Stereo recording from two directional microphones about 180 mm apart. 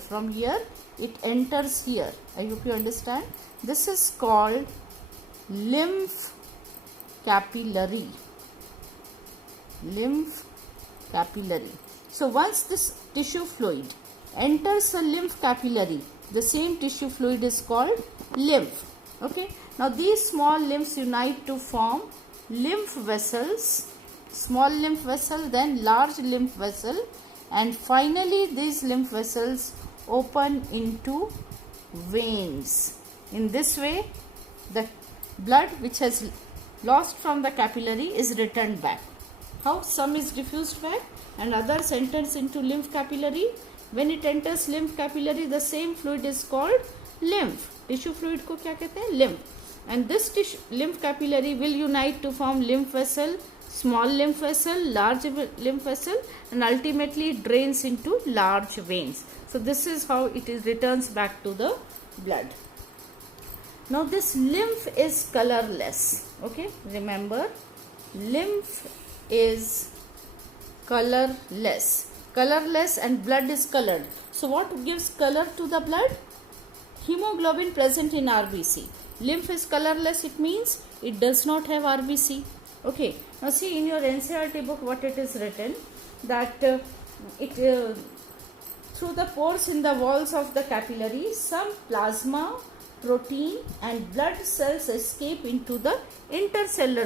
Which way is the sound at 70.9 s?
20° right (ahead or behind).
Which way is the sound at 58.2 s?
15° right (ahead or behind).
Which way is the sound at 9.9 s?
20° right (ahead or behind).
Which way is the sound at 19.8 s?
15° right (ahead or behind).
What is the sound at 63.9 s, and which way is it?
A woman's voice, 15° right (ahead or behind).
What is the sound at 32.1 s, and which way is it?
A woman's voice, 15° right (ahead or behind).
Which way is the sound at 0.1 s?
15° right (ahead or behind).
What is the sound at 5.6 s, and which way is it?
A woman's voice, 20° right (ahead or behind).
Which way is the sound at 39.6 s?
35° right (ahead or behind).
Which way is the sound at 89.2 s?
25° right (ahead or behind).